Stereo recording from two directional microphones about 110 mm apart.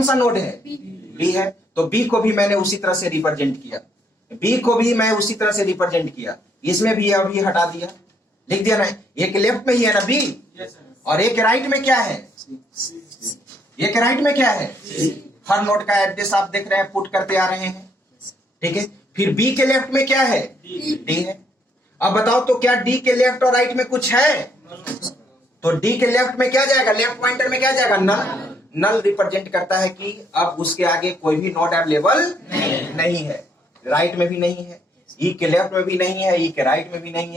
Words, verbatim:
सा नोड है? बी है। तो बी को भी मैंने उसी तरह से रिप्रेजेंट किया, बी को भी मैं उसी तरह से रिप्रेजेंट किया। इसमें भी अभी हटा दिया, लिख दिया ना, एक लेफ्ट में ही है ना बी, और एक राइट में क्या है? एक राइट में क्या है? हर नोड का एड्रेस आप देख रहे हैं, पुट करते आ रहे हैं, ठीक है। फिर बी के लेफ्ट में क्या है? डी है। अब बताओ तो क्या डी के लेफ्ट और राइट में कुछ है? तो डी के लेफ्ट में क्या जाएगा? लेफ्ट पॉइंटर में क्या जाएगा? नल। नल रिप्रेजेंट करता है कि अब उसके आगे कोई भी नोड अवेलेबल नहीं, नहीं है। राइट में भी नहीं है, ई के लेफ्ट में भी नहीं है, ई के राइट में भी नहीं है।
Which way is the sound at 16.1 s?
10° left (ahead or behind).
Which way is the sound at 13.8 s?
25° left (ahead or behind).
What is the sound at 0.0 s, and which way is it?
Speech, 20° left (ahead or behind).